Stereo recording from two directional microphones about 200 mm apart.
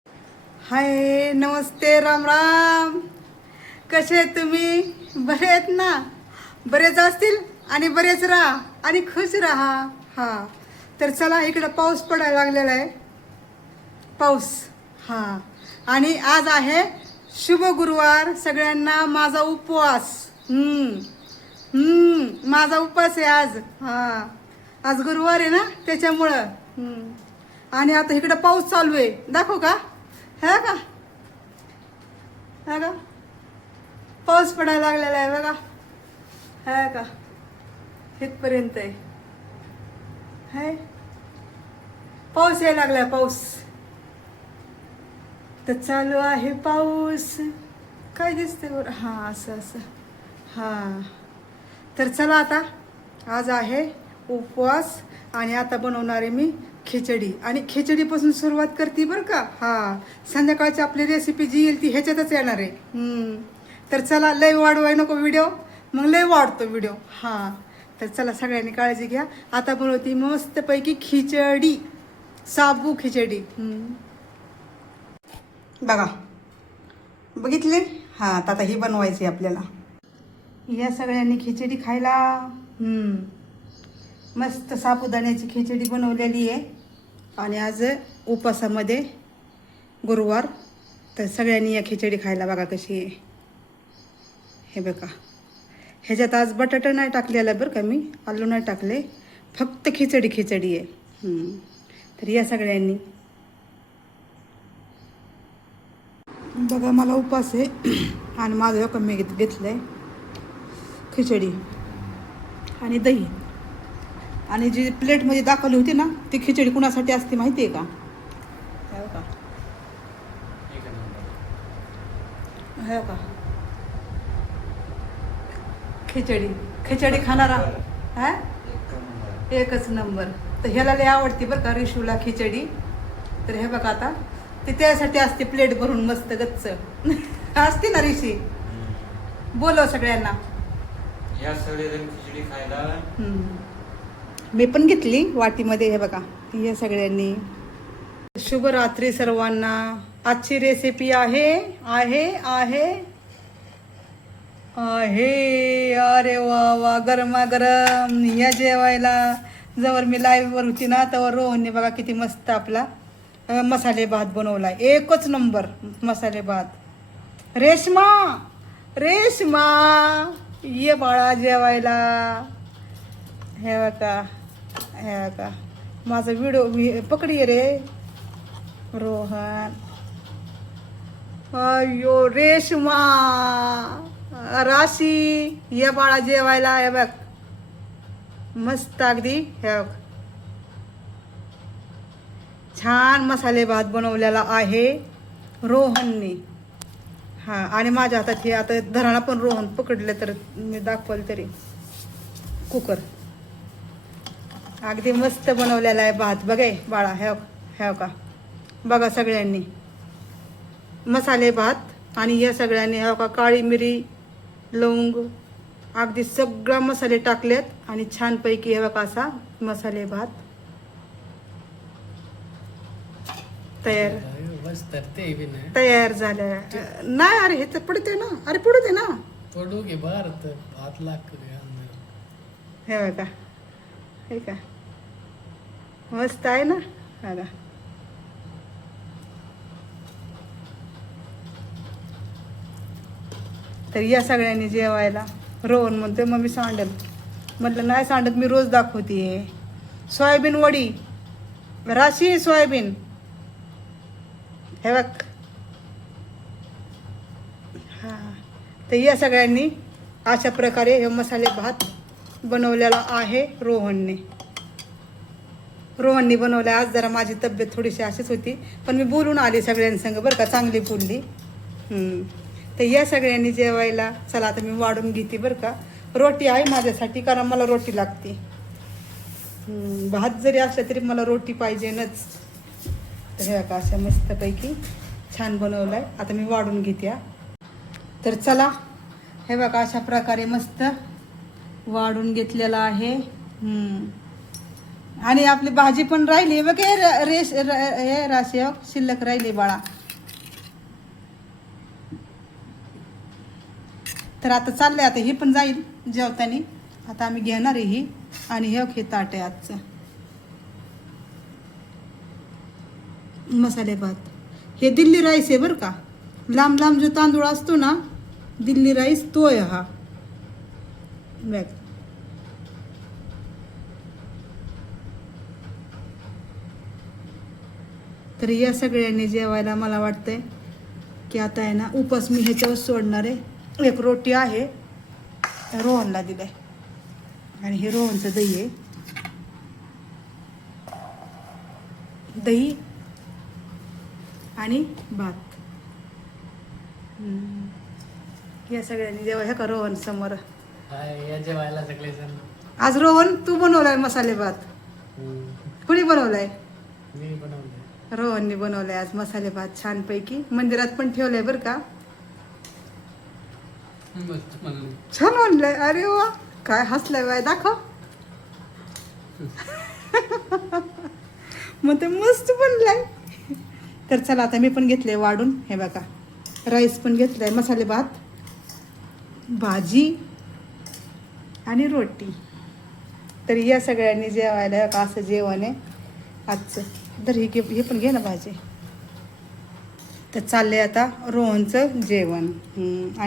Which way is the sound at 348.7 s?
Centre (ahead or behind).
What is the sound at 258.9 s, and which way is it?
Speech, 5° right (ahead or behind).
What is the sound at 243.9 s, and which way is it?
A woman's voice, 5° right (ahead or behind).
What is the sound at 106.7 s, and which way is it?
A woman's voice, centre (ahead or behind).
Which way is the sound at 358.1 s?
5° left (ahead or behind).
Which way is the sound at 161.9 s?
5° right (ahead or behind).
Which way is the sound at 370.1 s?
5° left (ahead or behind).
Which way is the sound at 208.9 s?
10° right (ahead or behind).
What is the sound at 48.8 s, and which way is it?
A woman's voice, centre (ahead or behind).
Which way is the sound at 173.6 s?
10° right (ahead or behind).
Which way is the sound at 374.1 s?
Centre (ahead or behind).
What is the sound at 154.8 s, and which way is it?
Speech, 5° right (ahead or behind).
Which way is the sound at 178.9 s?
15° right (ahead or behind).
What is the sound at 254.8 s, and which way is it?
A man's voice, 5° right (ahead or behind).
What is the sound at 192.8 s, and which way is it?
A man's voice, 5° right (ahead or behind).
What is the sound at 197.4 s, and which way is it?
Speech, 5° right (ahead or behind).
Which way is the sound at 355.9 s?
5° left (ahead or behind).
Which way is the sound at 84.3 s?
Centre (ahead or behind).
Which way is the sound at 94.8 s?
Centre (ahead or behind).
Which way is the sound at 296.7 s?
20° left (ahead or behind).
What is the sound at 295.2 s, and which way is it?
A man's voice, 5° left (ahead or behind).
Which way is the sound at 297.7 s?
Centre (ahead or behind).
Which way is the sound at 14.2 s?
Centre (ahead or behind).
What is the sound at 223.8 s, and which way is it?
A woman's voice, 5° right (ahead or behind).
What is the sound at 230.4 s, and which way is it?
Speech, 50° left (ahead or behind).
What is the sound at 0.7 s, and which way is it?
A man's voice, centre (ahead or behind).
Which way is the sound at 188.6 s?
5° right (ahead or behind).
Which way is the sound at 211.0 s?
5° right (ahead or behind).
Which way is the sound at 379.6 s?
5° left (ahead or behind).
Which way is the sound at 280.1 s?
5° right (ahead or behind).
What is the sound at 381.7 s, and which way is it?
Speech, 5° left (ahead or behind).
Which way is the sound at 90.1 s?
Centre (ahead or behind).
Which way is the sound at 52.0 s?
Centre (ahead or behind).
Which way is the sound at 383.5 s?
5° left (ahead or behind).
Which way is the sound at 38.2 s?
5° right (ahead or behind).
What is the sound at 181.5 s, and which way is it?
Speech, 10° right (ahead or behind).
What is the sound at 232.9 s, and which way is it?
A man's voice, 10° right (ahead or behind).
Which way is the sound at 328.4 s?
Centre (ahead or behind).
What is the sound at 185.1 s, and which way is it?
Speech, 10° right (ahead or behind).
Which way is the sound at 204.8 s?
5° right (ahead or behind).